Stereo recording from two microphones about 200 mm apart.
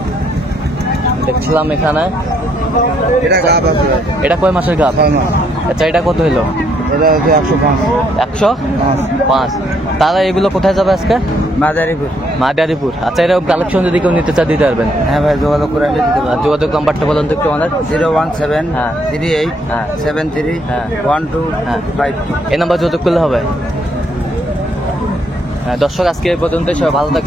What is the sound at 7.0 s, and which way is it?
Speech, 45° right (ahead or behind).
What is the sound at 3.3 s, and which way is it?
A man's voice, 55° right (ahead or behind).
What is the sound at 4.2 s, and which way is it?
Speech, 5° right (ahead or behind).